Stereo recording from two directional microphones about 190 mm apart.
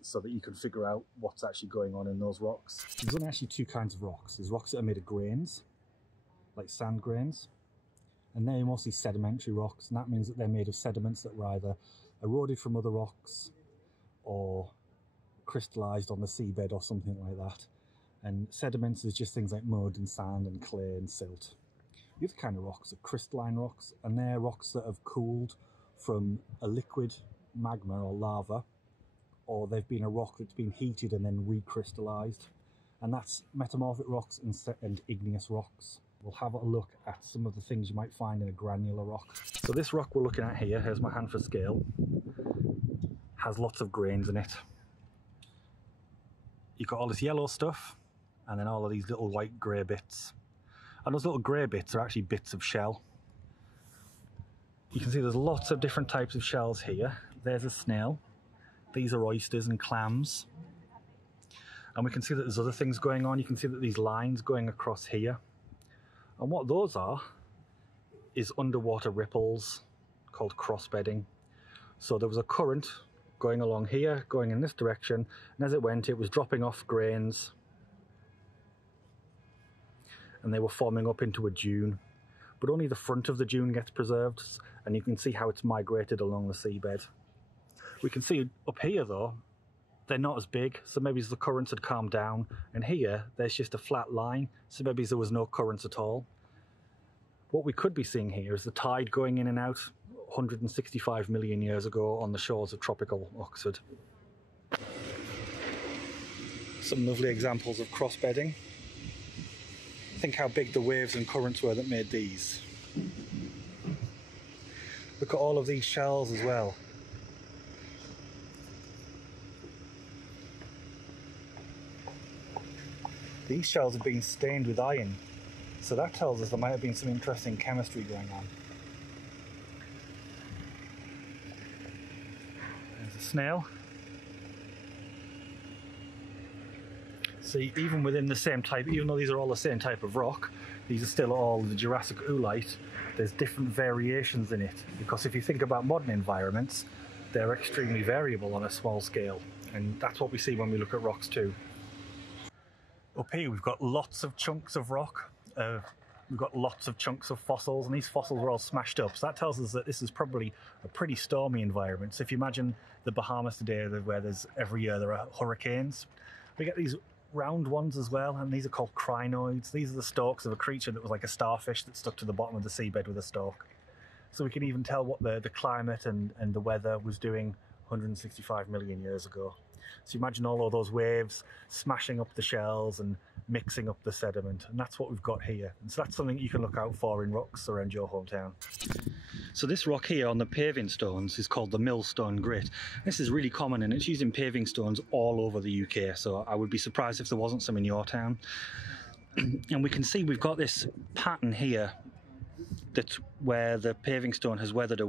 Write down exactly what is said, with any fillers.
so that you can figure out what's actually going on in those rocks. There's only actually two kinds of rocks. There's rocks that are made of grains, like sand grains, and they're mostly sedimentary rocks, and that means that they're made of sediments that were either eroded from other rocks or crystallized on the seabed or something like that. And sediments is just things like mud and sand and clay and silt. The other kind of rocks are crystalline rocks, and they're rocks that have cooled from a liquid magma or lava, or they've been a rock that's been heated and then recrystallized, and that's metamorphic rocks and, and igneous rocks. We'll have a look at some of the things you might find in a granular rock. So this rock we're looking at here, here's my hand for scale, has lots of grains in it. You've got all this yellow stuff, and then all of these little white grey bits. And those little grey bits are actually bits of shell. You can see there's lots of different types of shells here. There's a snail. These are oysters and clams. And we can see that there's other things going on. You can see that these lines going across here. And what those are is underwater ripples called crossbedding. So there was a current going along here, going in this direction, and as it went, it was dropping off grains, and they were forming up into a dune. But only the front of the dune gets preserved, and you can see how it's migrated along the seabed. We can see up here though, they're not as big, so maybe the currents had calmed down, and here there's just a flat line, so maybe there was no currents at all. What we could be seeing here is the tide going in and out one hundred sixty-five million years ago on the shores of tropical Oxford. Some lovely examples of crossbedding. Think how big the waves and currents were that made these. Look at all of these shells as well. These shells have been stained with iron, so that tells us there might have been some interesting chemistry going on. There's a snail. See, even within the same type, even though these are all the same type of rock, these are still all the Jurassic oolite, there's different variations in it. Because if you think about modern environments, they're extremely variable on a small scale. And that's what we see when we look at rocks too. Up here we've got lots of chunks of rock. Uh, we've got lots of chunks of fossils, and these fossils are all smashed up. So that tells us that this is probably a pretty stormy environment. So if you imagine the Bahamas today, where there's every year there are hurricanes, we get these round ones as well, and these are called crinoids. These are the stalks of a creature that was like a starfish that stuck to the bottom of the seabed with a stalk. So we can even tell what the, the climate and, and the weather was doing one hundred sixty-five million years ago. So imagine all of those waves smashing up the shells and mixing up the sediment, and that's what we've got here. And so that's something you can look out for in rocks around your hometown. So this rock here on the paving stones is called the Millstone Grit. This is really common, and it's used in paving stones all over the U K, so I would be surprised if there wasn't some in your town. And we can see we've got this pattern here that's where the paving stone has weathered away.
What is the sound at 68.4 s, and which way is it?
Speech, 5° left (ahead or behind).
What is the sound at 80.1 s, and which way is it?
Speech, 10° left (ahead or behind).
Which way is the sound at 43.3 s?
10° left (ahead or behind).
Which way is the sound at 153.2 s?
Centre (ahead or behind).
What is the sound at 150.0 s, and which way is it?
Speech, 10° right (ahead or behind).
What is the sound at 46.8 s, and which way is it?
Speech, centre (ahead or behind).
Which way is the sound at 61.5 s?
Centre (ahead or behind).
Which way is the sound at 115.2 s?
10° left (ahead or behind).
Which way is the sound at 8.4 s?
10° left (ahead or behind).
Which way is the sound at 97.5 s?
5° left (ahead or behind).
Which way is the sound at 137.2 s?
5° right (ahead or behind).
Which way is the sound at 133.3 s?
5° left (ahead or behind).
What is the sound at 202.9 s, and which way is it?
Speech, 5° left (ahead or behind).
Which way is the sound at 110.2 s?
10° left (ahead or behind).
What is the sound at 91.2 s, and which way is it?
Speech, 5° left (ahead or behind).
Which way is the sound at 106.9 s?
15° left (ahead or behind).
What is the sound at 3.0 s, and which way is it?
Speech, centre (ahead or behind).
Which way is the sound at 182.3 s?
5° left (ahead or behind).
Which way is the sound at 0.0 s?
20° left (ahead or behind).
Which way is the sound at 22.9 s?
10° left (ahead or behind).